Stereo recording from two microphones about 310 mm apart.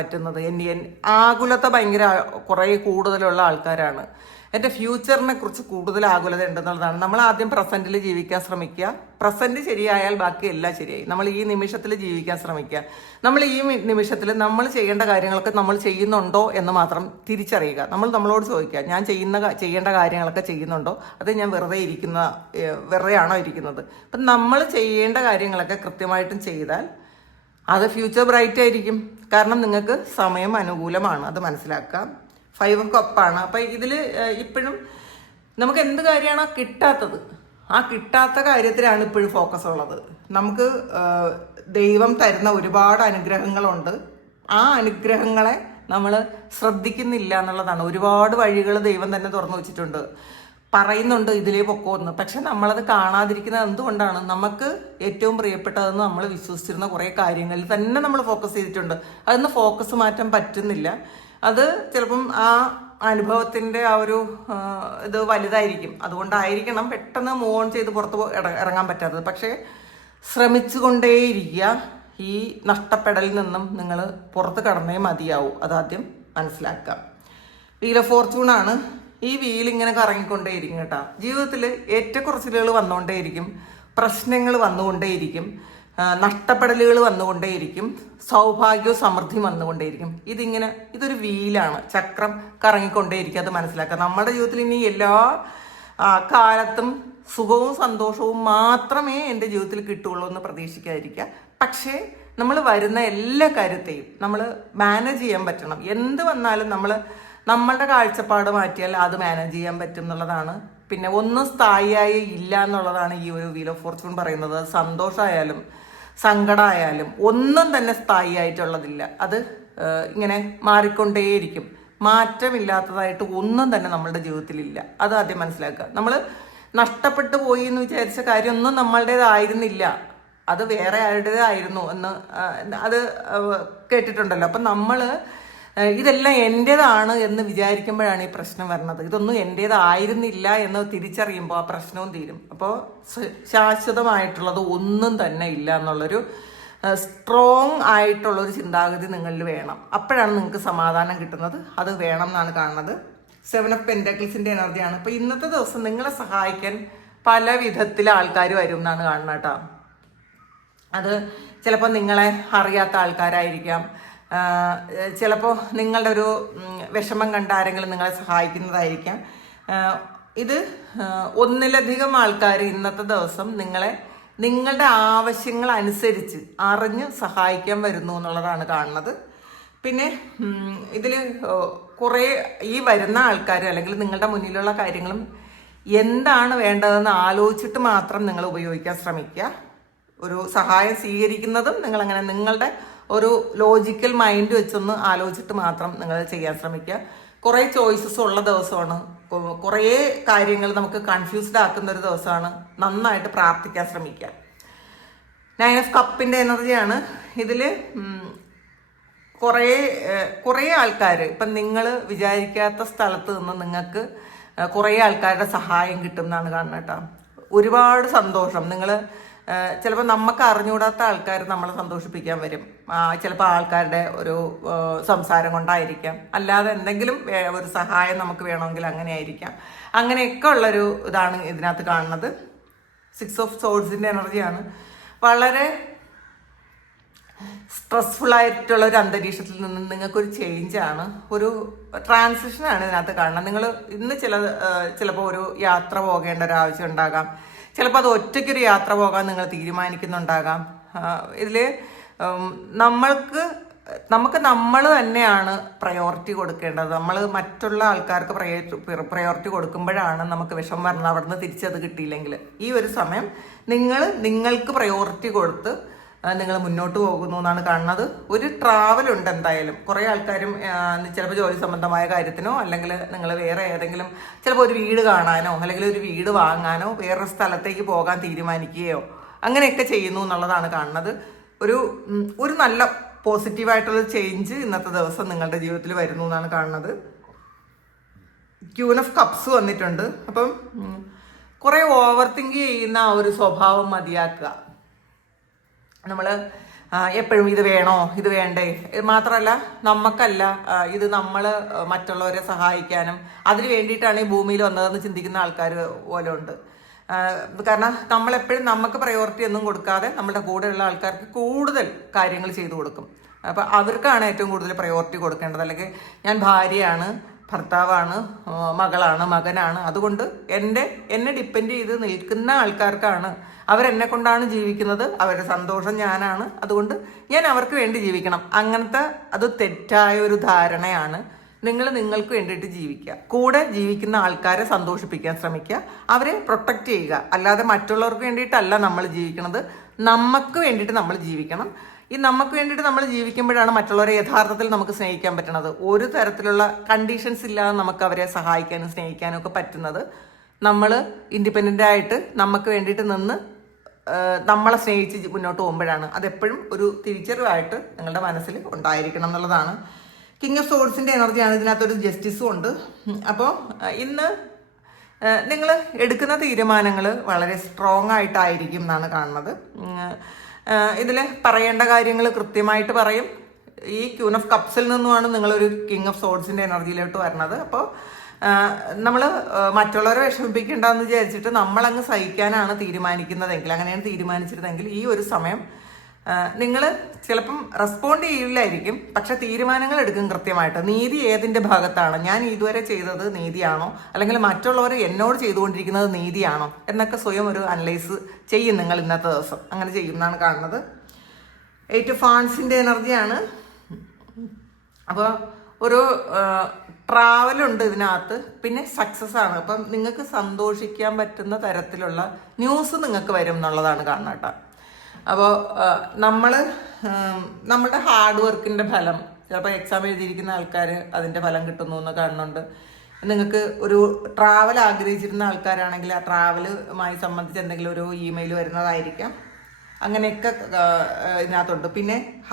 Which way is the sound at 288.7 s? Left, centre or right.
Centre.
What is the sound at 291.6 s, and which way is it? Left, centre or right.
Speech, centre.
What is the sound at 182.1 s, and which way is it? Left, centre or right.
A woman's voice, centre.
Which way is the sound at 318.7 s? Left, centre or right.
Centre.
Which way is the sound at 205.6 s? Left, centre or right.
Centre.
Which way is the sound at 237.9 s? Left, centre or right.
Centre.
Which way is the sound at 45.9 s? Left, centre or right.
Centre.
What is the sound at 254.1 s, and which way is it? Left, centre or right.
A woman's voice, centre.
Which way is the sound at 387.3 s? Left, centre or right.
Centre.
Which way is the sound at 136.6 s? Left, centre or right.
Centre.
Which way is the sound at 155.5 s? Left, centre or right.
Centre.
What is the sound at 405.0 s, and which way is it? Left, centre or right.
A man's voice, centre.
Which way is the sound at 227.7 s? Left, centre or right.
Centre.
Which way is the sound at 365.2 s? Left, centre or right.
Centre.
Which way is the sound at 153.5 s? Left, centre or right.
Centre.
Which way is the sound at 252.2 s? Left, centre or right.
Centre.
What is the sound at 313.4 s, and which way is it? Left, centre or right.
Speech, centre.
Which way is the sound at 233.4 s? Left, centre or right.
Centre.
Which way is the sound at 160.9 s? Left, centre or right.
Centre.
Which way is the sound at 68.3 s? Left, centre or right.
Centre.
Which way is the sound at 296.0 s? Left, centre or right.
Centre.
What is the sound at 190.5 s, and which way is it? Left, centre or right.
A woman's voice, centre.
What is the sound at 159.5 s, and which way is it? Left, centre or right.
Speech, centre.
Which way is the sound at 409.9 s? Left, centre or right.
Centre.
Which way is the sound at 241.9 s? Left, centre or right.
Centre.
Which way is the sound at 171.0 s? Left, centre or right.
Centre.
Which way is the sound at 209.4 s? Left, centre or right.
Centre.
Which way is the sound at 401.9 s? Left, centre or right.
Centre.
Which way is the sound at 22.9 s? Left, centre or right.
Centre.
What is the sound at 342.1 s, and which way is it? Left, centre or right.
Speech, centre.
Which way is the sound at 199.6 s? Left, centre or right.
Centre.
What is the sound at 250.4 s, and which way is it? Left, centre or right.
A woman's voice, centre.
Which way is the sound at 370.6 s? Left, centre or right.
Centre.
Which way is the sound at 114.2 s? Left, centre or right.
Centre.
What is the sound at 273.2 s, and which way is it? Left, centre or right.
Speech, centre.